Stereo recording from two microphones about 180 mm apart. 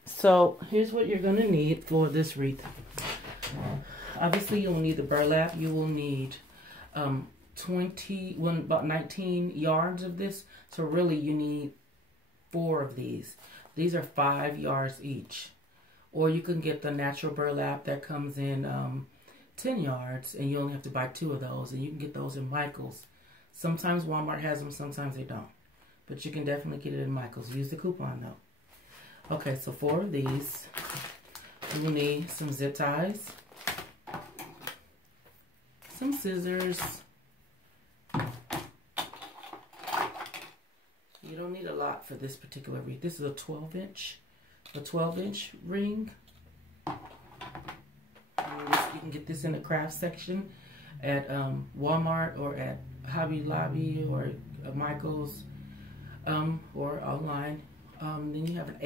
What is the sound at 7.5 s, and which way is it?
Speech, 55° right (ahead or behind).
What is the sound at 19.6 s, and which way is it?
Speech, 55° right (ahead or behind).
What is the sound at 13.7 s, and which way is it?
Speech, 55° right (ahead or behind).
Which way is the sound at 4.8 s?
50° right (ahead or behind).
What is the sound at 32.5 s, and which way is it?
Speech, 55° right (ahead or behind).